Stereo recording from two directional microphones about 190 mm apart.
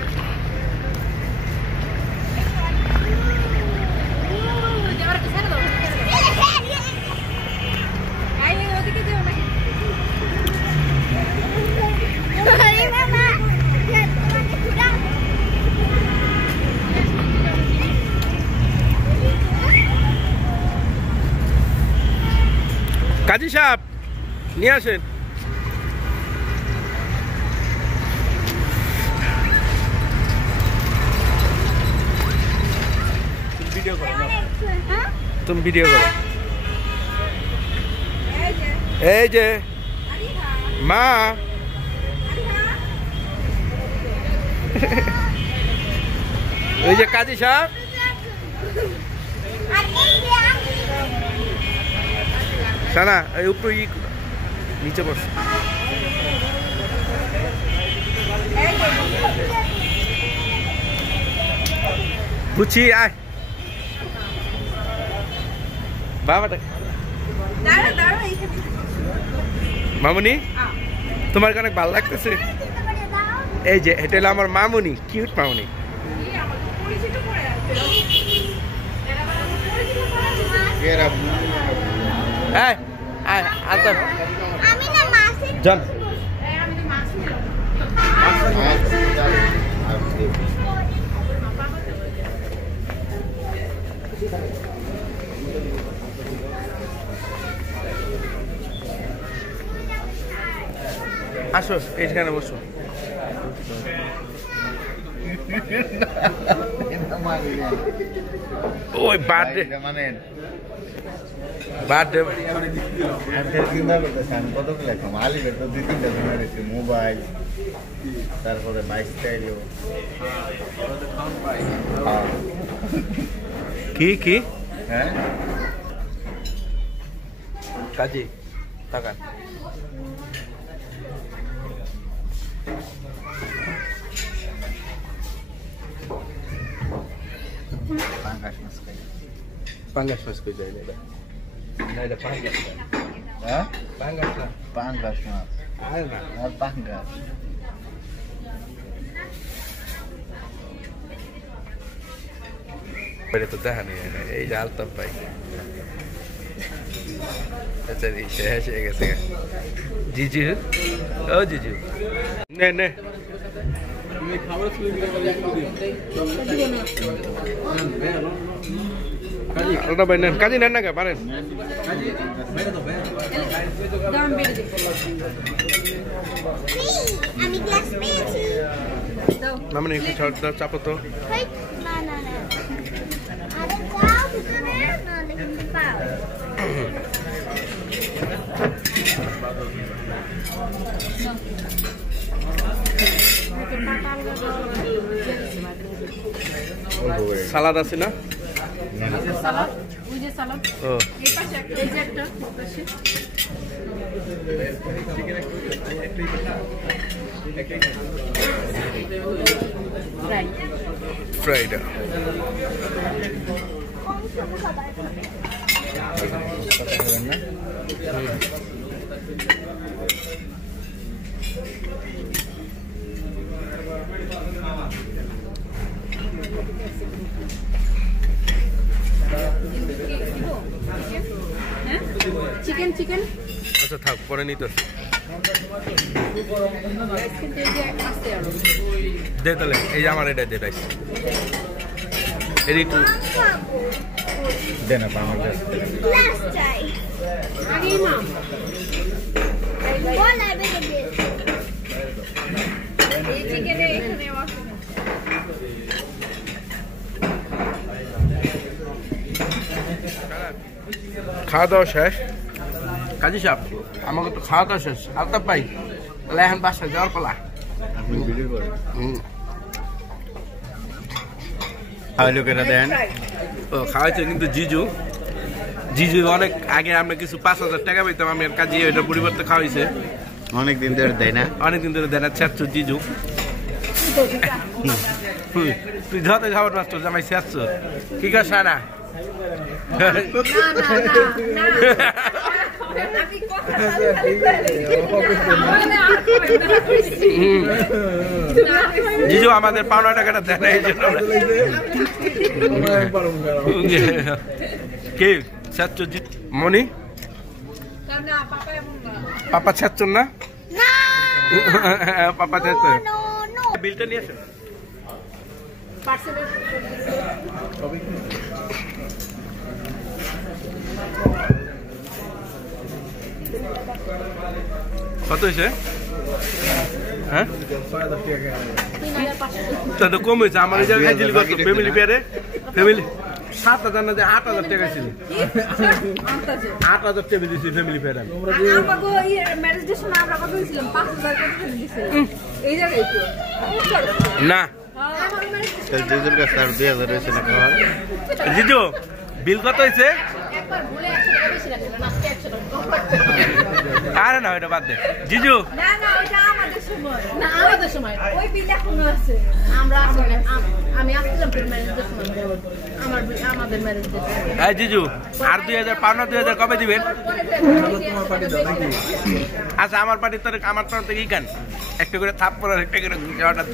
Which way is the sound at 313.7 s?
Centre (ahead or behind).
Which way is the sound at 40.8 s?
5° right (ahead or behind).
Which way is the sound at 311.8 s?
10° right (ahead or behind).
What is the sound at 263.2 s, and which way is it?
Speech, 10° left (ahead or behind).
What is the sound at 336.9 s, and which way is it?
A man's voice, 20° left (ahead or behind).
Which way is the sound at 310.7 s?
5° left (ahead or behind).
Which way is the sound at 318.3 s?
5° left (ahead or behind).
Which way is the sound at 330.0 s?
Centre (ahead or behind).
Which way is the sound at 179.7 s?
15° right (ahead or behind).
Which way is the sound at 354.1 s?
Centre (ahead or behind).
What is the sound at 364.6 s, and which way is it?
A man's voice, 5° right (ahead or behind).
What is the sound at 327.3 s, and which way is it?
A man's voice, 5° right (ahead or behind).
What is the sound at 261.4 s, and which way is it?
A man's voice, centre (ahead or behind).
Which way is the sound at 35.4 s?
5° right (ahead or behind).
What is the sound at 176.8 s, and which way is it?
A child's voice, 30° right (ahead or behind).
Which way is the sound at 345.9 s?
45° right (ahead or behind).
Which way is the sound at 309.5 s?
20° right (ahead or behind).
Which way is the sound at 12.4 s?
30° left (ahead or behind).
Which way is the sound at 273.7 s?
Centre (ahead or behind).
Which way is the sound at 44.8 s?
5° right (ahead or behind).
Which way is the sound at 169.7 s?
Centre (ahead or behind).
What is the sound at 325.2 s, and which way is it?
Speech, centre (ahead or behind).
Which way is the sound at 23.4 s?
Centre (ahead or behind).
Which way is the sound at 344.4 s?
Centre (ahead or behind).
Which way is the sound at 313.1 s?
10° left (ahead or behind).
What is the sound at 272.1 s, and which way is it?
A man's voice, 30° right (ahead or behind).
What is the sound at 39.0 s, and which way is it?
Speech, 5° right (ahead or behind).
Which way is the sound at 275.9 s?
5° left (ahead or behind).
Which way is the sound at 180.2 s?
Centre (ahead or behind).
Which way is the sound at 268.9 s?
15° right (ahead or behind).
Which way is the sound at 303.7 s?
Centre (ahead or behind).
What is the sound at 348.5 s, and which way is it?
A man's voice, centre (ahead or behind).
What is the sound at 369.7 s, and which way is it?
A man's voice, centre (ahead or behind).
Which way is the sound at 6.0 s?
50° right (ahead or behind).